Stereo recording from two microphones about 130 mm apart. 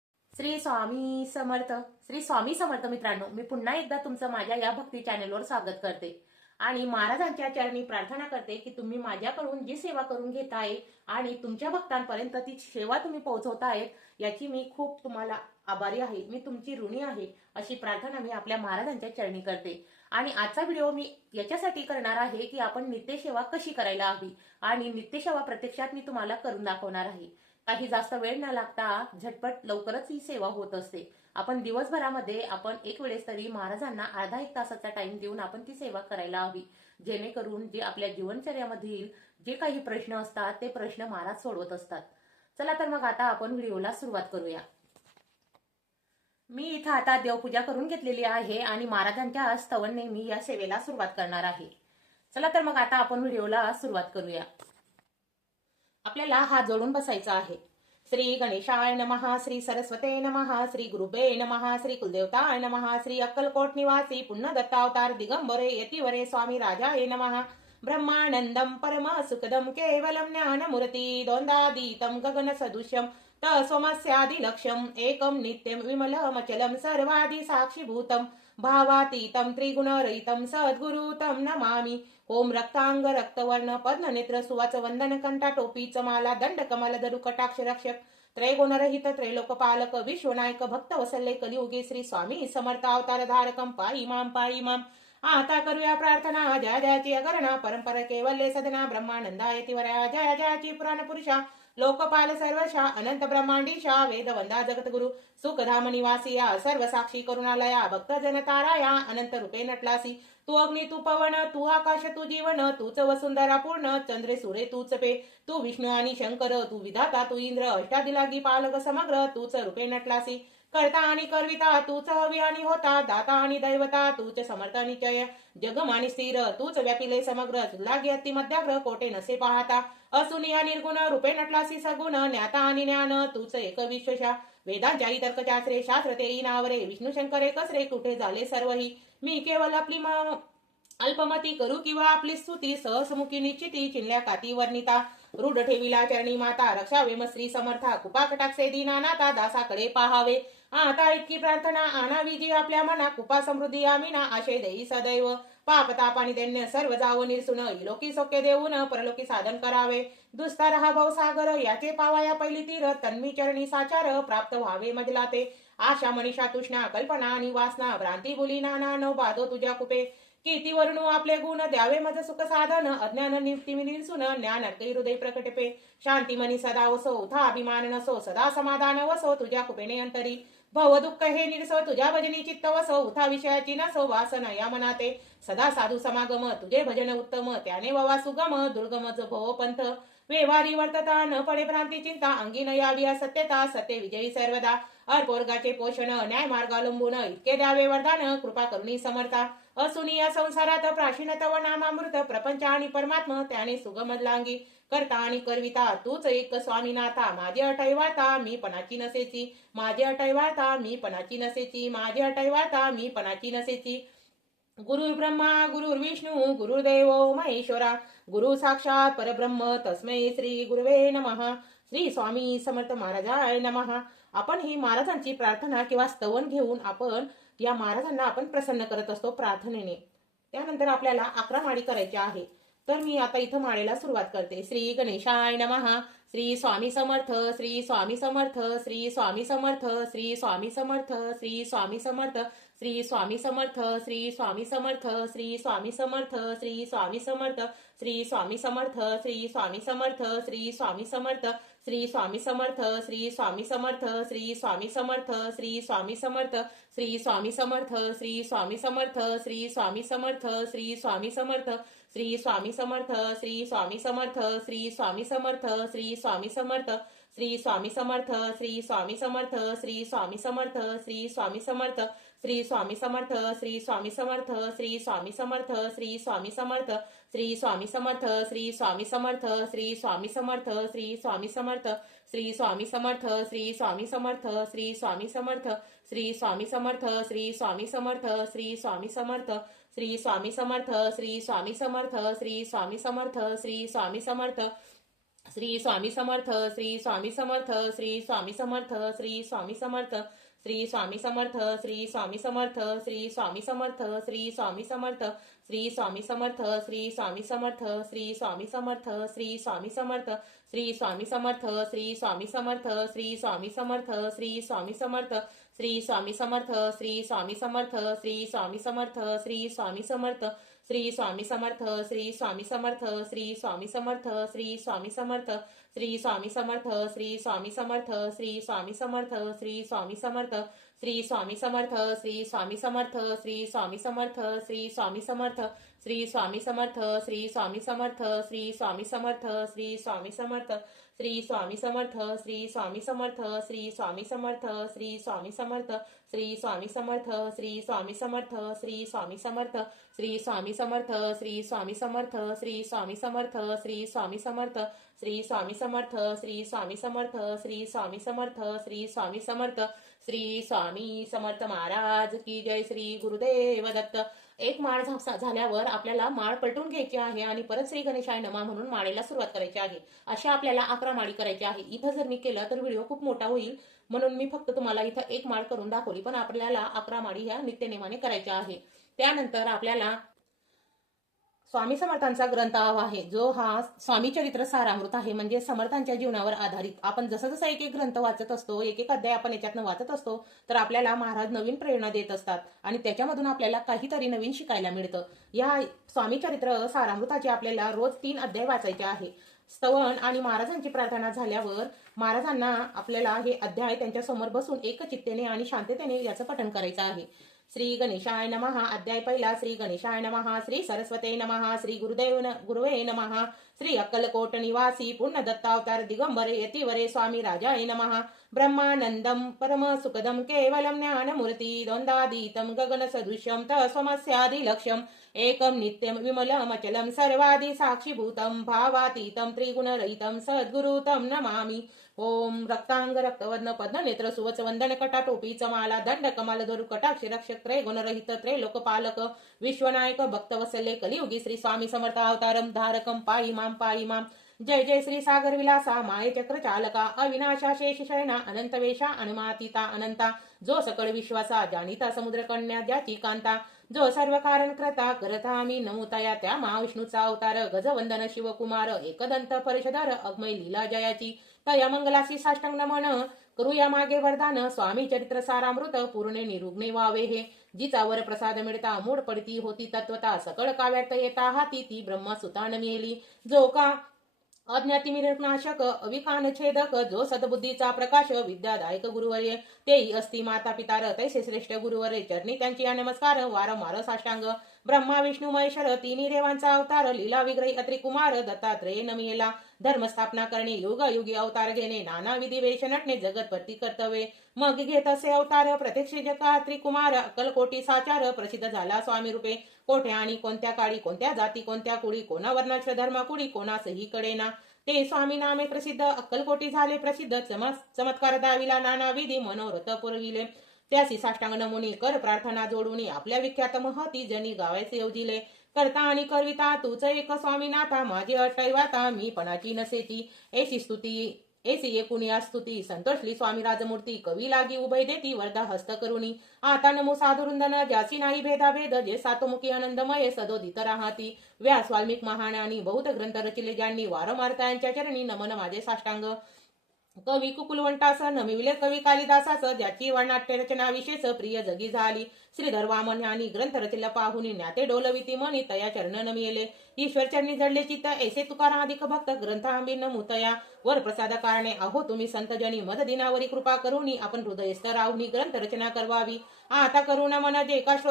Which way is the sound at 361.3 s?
45° right (ahead or behind).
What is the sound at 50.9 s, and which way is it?
A woman's voice, 15° right (ahead or behind).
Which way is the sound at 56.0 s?
55° right (ahead or behind).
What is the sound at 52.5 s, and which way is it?
A woman's voice, 20° right (ahead or behind).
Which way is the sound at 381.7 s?
35° right (ahead or behind).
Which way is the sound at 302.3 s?
50° right (ahead or behind).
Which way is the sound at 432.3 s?
30° right (ahead or behind).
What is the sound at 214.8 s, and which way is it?
A woman's voice, 40° right (ahead or behind).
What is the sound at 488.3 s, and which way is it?
A woman's voice, 45° right (ahead or behind).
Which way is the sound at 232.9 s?
50° right (ahead or behind).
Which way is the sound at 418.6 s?
40° right (ahead or behind).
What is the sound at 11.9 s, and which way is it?
A woman's voice, 15° right (ahead or behind).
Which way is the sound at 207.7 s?
45° right (ahead or behind).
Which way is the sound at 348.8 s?
50° right (ahead or behind).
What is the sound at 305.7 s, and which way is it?
A woman's voice, 55° right (ahead or behind).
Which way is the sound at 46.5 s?
20° right (ahead or behind).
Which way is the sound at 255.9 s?
55° right (ahead or behind).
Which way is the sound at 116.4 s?
45° right (ahead or behind).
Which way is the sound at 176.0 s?
40° right (ahead or behind).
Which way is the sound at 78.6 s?
40° right (ahead or behind).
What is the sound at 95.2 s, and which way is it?
Speech, 45° right (ahead or behind).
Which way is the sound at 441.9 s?
45° right (ahead or behind).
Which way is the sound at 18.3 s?
15° right (ahead or behind).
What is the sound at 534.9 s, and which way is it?
A woman's voice, 40° right (ahead or behind).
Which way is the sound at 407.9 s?
35° right (ahead or behind).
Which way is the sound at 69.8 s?
40° right (ahead or behind).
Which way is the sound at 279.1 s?
60° right (ahead or behind).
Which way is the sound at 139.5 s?
45° right (ahead or behind).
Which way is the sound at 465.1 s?
40° right (ahead or behind).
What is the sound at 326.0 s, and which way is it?
A woman's voice, 55° right (ahead or behind).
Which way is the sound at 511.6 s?
45° right (ahead or behind).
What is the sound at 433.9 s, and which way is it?
Speech, 35° right (ahead or behind).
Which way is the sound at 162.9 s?
40° right (ahead or behind).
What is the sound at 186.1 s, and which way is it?
Speech, 45° right (ahead or behind).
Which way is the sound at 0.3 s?
20° right (ahead or behind).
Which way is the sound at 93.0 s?
45° right (ahead or behind).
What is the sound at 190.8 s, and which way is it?
Speech, 35° right (ahead or behind).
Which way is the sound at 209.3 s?
45° right (ahead or behind).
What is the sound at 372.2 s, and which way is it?
A woman's voice, 55° right (ahead or behind).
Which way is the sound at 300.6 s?
55° right (ahead or behind).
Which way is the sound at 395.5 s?
40° right (ahead or behind).